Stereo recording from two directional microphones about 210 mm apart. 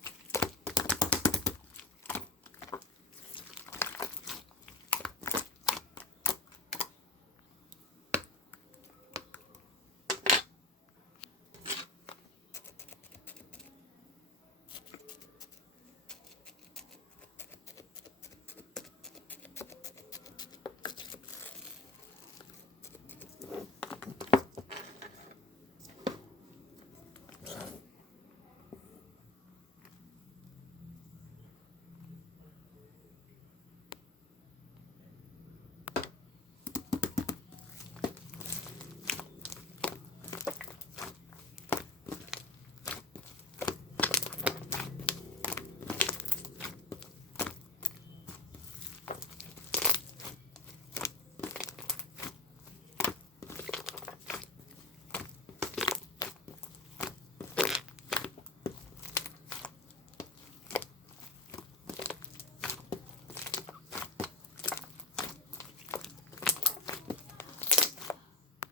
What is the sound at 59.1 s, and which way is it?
Crumpling, 10° left (ahead or behind).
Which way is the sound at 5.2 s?
15° left (ahead or behind).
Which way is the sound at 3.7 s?
10° left (ahead or behind).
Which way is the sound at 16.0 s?
Centre (ahead or behind).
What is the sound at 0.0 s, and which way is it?
Computer keyboard, 15° left (ahead or behind).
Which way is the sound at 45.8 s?
5° left (ahead or behind).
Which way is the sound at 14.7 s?
20° left (ahead or behind).